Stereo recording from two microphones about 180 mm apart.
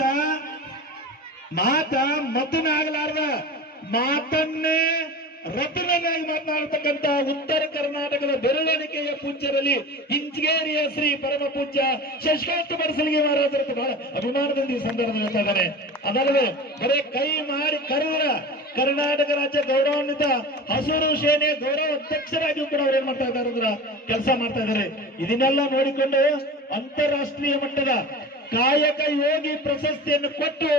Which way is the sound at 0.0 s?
50° left (ahead or behind).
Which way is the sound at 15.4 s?
60° left (ahead or behind).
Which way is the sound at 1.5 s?
55° left (ahead or behind).